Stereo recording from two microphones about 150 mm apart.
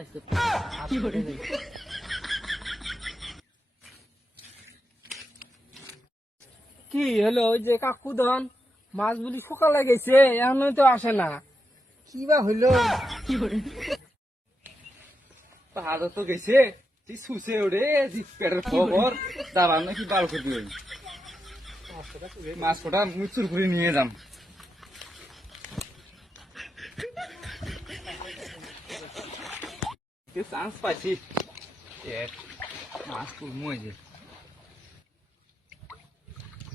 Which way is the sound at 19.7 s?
Centre (ahead or behind).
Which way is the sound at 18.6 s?
Centre (ahead or behind).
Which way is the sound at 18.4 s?
20° right (ahead or behind).